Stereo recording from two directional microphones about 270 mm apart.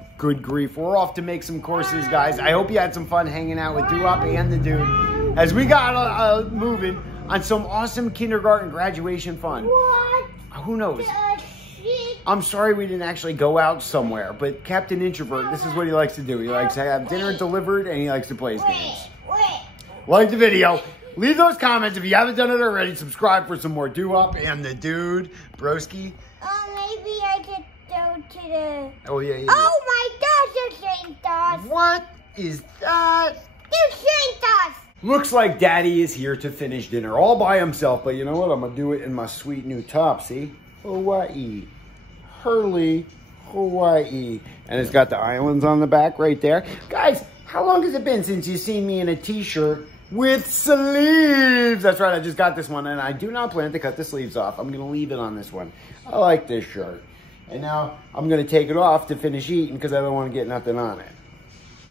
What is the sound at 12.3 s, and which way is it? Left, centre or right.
A man's voice, centre.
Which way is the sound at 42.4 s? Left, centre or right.
Centre.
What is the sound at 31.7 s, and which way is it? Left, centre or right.
Speech, centre.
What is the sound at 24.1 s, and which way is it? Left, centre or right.
A child's voice, centre.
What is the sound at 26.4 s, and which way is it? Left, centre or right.
Child singing, centre.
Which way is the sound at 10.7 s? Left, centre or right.
Left.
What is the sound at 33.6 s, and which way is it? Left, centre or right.
A child's voice, centre.